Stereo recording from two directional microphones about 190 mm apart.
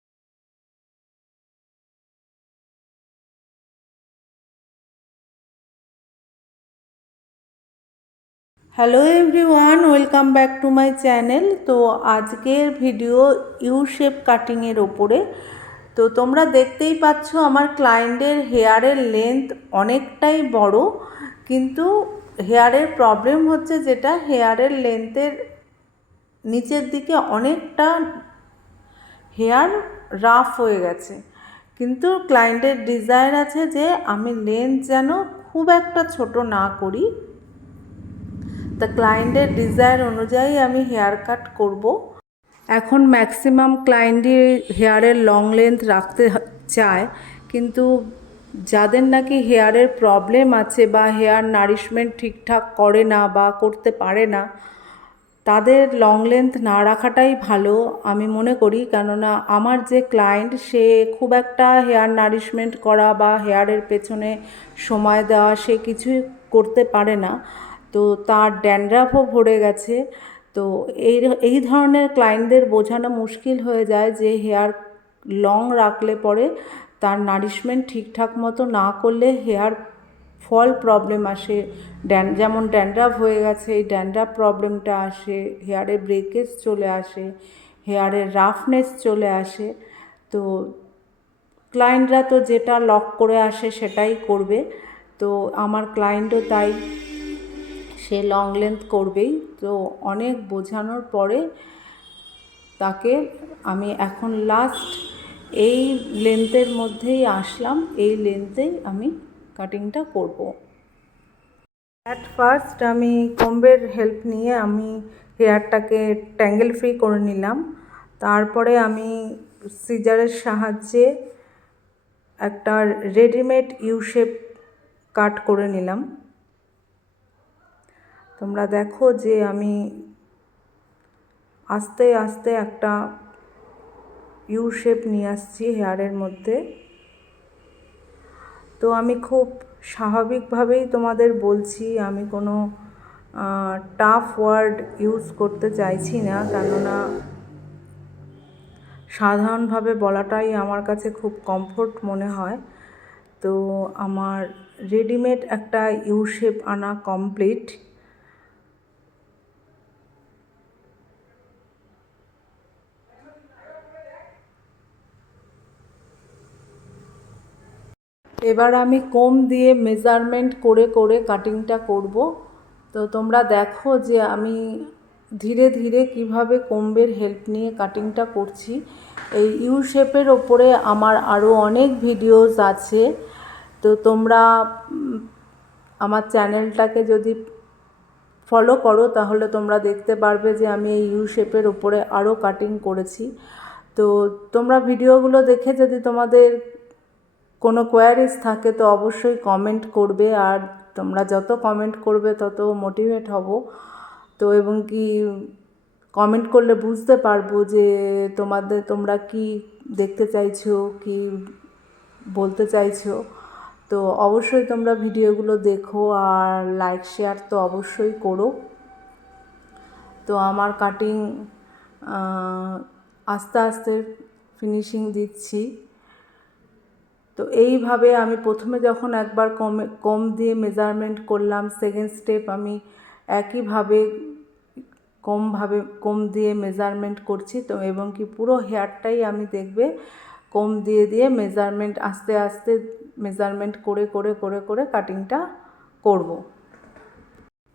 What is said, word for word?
Hello everyone, welcome back to my channel. তো আজকের video you shape কাটিংয়ের ওপরে। তো তোমরা দেখতেই পাচ্ছ আমার ক্লায়েন্টের হেয়ারের লেন্থ অনেকটাই বড়, কিন্তু হেয়ারের প্রবলেম হচ্ছে যেটা হেয়ারের লেন্থের নিচের দিকে অনেকটা হেয়ার রাফ হয়ে গেছে। কিন্তু ক্লায়েন্টের ডিজায়ার আছে যে আমি লেন্থ যেন খুব একটা ছোট না করি। তা ক্লায়েন্টের ডিজায়ার অনুযায়ী আমি হেয়ার কাট করব। এখন ম্যাক্সিমাম ক্লায়েন্টই হেয়ারের লং লেন্থ রাখতে চায়, কিন্তু যাদের নাকি হেয়ারের প্রবলেম আছে বা হেয়ার নারিশমেন্ট ঠিকঠাক করে না বা করতে পারে না, তাদের লং লেন্থ না রাখাটাই ভালো আমি মনে করি। কেননা আমার যে ক্লায়েন্ট সে খুব একটা হেয়ার নারিশমেন্ট করা বা হেয়ারের পেছনে সময় দেওয়া সে কিছুই করতে পারে না। তো তার ড্যান্ড্রাফও ভরে গেছে। তো এই এই ধরনের ক্লায়েন্টদের বোঝানো মুশকিল হয়ে যায় যে হেয়ার লং রাখলে পরে তার নারিশমেন্ট ঠিকঠাক মতো না করলে হেয়ার ফল প্রবলেম আসে। ড্যান যেমন ড্যান্ড্রাফ হয়ে গেছে, এই ড্যান্ড্রাফ প্রবলেমটা আসে, হেয়ারে ব্রেকেজ চলে আসে, হেয়ারের রাফনেস চলে আসে। তো ক্লায়েন্টরা তো যেটা লক করে আসে সেটাই করবে। তো আমার ক্লায়েন্টও তাই, সে লং লেন্থ করবেই। তো অনেক বোঝানোর পরে তাকে আমি এখন লাস্ট এই লেন্থের মধ্যেই আসলাম, এই লেন্থেই আমি কাটিংটা করব। অ্যাট ফার্স্ট আমি কম্বের হেল্প নিয়ে আমি হেয়ারটাকে ট্যাঙ্গেল ফ্রি করে নিলাম। তারপরে আমি সিজারের সাহায্যে একটা রেডিমেড ইউ শেপ কাট করে নিলাম। তোমরা দেখো যে আমি আস্তে আস্তে একটা ইউ শেপ নিয়ে আসছি হেয়ারের মধ্যে। তো আমি খুব স্বাভাবিকভাবেই তোমাদের বলছি, আমি কোনো টাফ ওয়ার্ড ইউজ করতে চাইছি না, কেননা সাধারণভাবে বলাটাই আমার কাছে খুব কমফোর্ট মনে হয়। তো আমার রেডিমেড একটা ইউ শেপ আনা কমপ্লিট। এবার আমি কোম দিয়ে মেজারমেন্ট করে করে কাটিংটা করব। তো তোমরা দেখো যে আমি ধীরে ধীরে কিভাবে কোম্বের হেল্প নিয়ে কাটিংটা করছি। এই ইউ শেপের ওপরে আমার আরও অনেক ভিডিওস আছে। তো তোমরা আমার চ্যানেলটাকে যদি ফলো করো তাহলে তোমরা দেখতে পারবে যে আমি এই ইউ শেপের ওপরে আরও কাটিং করেছি। তো তোমরা ভিডিওগুলো দেখে যদি তোমাদের কোনো কোয়ারিজ থাকে তো অবশ্যই কমেন্ট করবে, আর তোমরা যত কমেন্ট করবে তত মোটিভেট হব। তো এবং কি কমেন্ট করলে বুঝতে পারবো যে তোমাদের তোমরা কি দেখতে চাইছো, কি বলতে চাইছো। তো অবশ্যই তোমরা ভিডিওগুলো দেখো আর লাইক শেয়ার তো অবশ্যই করো। তো আমার কাটিং আস্তে আস্তে ফিনিশিং দিচ্ছি। তো এইভাবে আমি প্রথমে যখন একবার কমে কম দিয়ে মেজারমেন্ট করলাম, সেকেন্ড স্টেপ আমি একইভাবে কমভাবে কম দিয়ে মেজারমেন্ট করছি। তো এবং কি পুরো হেয়ারটাই আমি দেখবে কম দিয়ে দিয়ে মেজারমেন্ট আস্তে আস্তে মেজারমেন্ট করে করে করে করে কাটিংটা করব।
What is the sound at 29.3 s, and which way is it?
A woman's voice, 25° left (ahead or behind).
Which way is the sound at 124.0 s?
10° right (ahead or behind).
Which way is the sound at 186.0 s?
15° left (ahead or behind).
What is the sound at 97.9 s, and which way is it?
A woman's voice, 30° left (ahead or behind).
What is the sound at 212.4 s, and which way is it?
Speech, 20° left (ahead or behind).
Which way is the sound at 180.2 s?
15° left (ahead or behind).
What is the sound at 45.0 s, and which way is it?
A woman's voice, 50° left (ahead or behind).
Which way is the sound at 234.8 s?
10° left (ahead or behind).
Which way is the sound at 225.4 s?
15° left (ahead or behind).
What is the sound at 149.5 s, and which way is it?
A woman's voice, 10° right (ahead or behind).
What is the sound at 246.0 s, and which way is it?
A woman's voice, 5° left (ahead or behind).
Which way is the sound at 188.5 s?
15° left (ahead or behind).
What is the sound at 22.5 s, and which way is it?
A woman's voice, 20° left (ahead or behind).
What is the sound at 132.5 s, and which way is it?
A woman's voice, centre (ahead or behind).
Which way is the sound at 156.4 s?
Centre (ahead or behind).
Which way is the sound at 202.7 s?
15° left (ahead or behind).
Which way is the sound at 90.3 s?
25° left (ahead or behind).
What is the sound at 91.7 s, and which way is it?
A woman's voice, 30° left (ahead or behind).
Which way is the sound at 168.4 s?
20° left (ahead or behind).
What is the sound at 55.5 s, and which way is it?
A woman's voice, 40° left (ahead or behind).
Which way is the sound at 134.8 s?
Centre (ahead or behind).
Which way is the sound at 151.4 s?
Centre (ahead or behind).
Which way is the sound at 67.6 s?
30° left (ahead or behind).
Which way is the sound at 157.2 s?
5° right (ahead or behind).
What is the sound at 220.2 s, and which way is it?
Speech, 15° left (ahead or behind).